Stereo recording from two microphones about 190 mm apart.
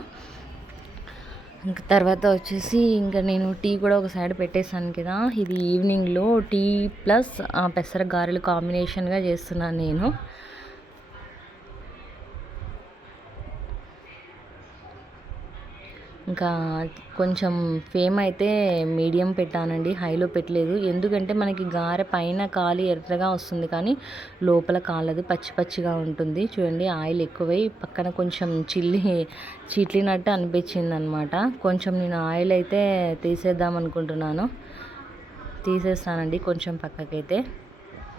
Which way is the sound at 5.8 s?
20° left (ahead or behind).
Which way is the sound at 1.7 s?
5° right (ahead or behind).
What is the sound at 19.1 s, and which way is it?
Speech, 5° right (ahead or behind).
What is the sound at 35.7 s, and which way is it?
Speech, 5° right (ahead or behind).